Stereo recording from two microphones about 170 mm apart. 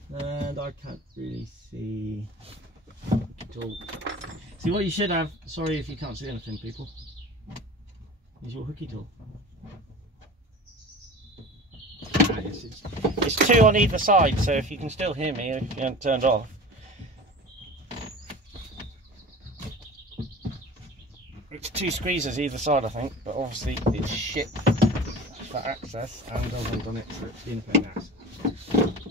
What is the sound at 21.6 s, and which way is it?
Speech, 40° right (ahead or behind).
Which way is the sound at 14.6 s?
45° right (ahead or behind).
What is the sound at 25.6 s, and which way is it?
Speech, 40° right (ahead or behind).